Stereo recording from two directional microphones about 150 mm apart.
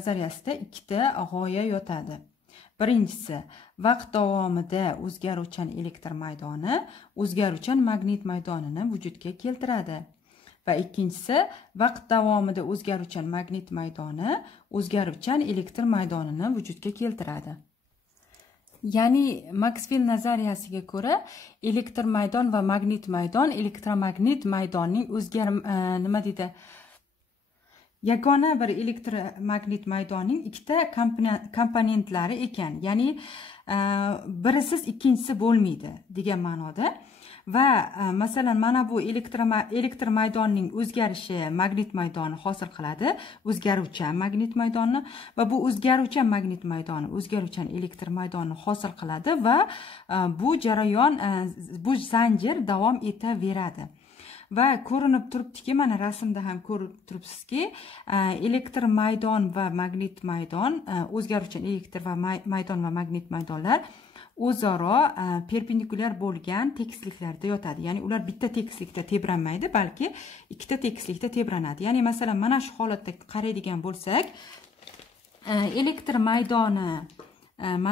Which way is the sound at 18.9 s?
25° left (ahead or behind).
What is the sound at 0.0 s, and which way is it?
Speech, 40° left (ahead or behind).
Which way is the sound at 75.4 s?
30° left (ahead or behind).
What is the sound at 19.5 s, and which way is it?
Speech, 20° left (ahead or behind).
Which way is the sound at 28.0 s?
45° left (ahead or behind).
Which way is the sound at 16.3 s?
20° left (ahead or behind).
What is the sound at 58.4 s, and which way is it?
Speech, 40° left (ahead or behind).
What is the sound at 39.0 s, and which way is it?
Speech, 40° left (ahead or behind).